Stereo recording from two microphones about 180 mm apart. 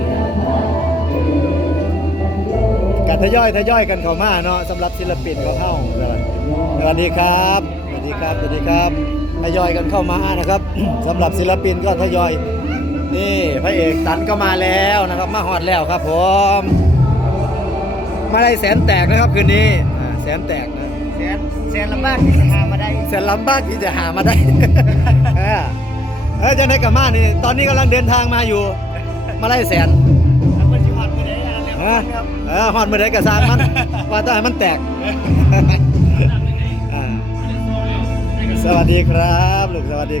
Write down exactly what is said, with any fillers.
กันทยอยทยอยกันเข้ามาเนาะสำหรับศิลปินของเฮาสวัสดีครับสวัสดีครับสวัสดีครับทยอยกันเข้ามานะครับสำหรับศิลปินก็ทยอยนี่พระเอกตันก็มาแล้วนะครับมาฮอดแล้วครับผมมาได้แสนแตกนะครับคืนนี้แสนแตกนะแสนแสนลำบากที่จะหามาได้แสนลำบากที่จะหามาได้เออจะได้กลับมานี่ตอนนี้กำลังเดินทางมาอยู่มาได้แสนมันจะฮอดเมื่อไหร่ครับเออฮอดเมื่อไหร่กระซางมันว่าต้องให้มันแตกสวัสดีครับลูกสวัสดี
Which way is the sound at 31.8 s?
50° left (ahead or behind).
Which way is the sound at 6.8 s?
50° left (ahead or behind).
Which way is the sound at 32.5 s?
35° left (ahead or behind).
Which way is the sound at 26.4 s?
40° left (ahead or behind).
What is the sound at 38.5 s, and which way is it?
Speech, 45° left (ahead or behind).